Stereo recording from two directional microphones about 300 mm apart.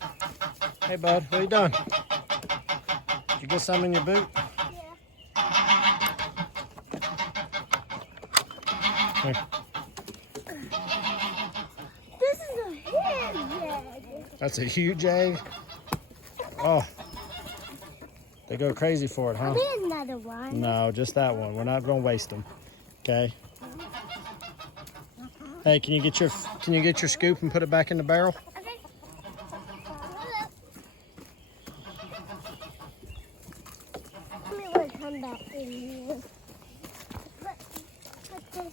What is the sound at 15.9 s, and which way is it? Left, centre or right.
Goose, centre.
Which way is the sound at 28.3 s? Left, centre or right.
Centre.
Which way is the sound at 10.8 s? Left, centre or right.
Right.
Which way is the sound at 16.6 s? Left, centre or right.
Centre.